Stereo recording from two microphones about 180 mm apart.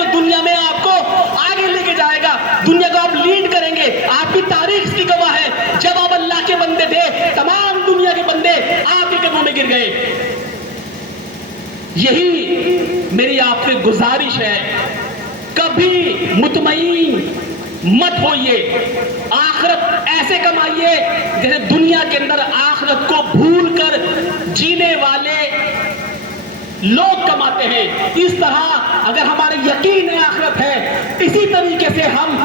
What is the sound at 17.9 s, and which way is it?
A man's voice, 50° right (ahead or behind).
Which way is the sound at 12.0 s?
55° right (ahead or behind).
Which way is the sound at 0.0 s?
50° right (ahead or behind).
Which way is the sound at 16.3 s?
50° right (ahead or behind).